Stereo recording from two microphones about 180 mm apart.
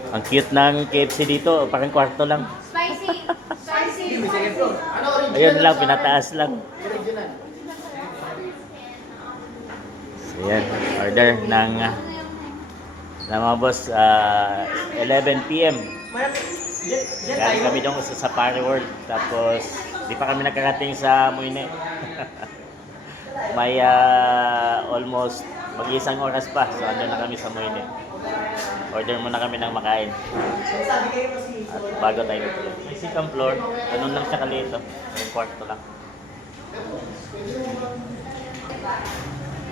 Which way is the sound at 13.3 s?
15° right (ahead or behind).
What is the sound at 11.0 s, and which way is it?
Speech, 15° right (ahead or behind).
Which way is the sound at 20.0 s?
15° right (ahead or behind).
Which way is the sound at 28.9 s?
5° right (ahead or behind).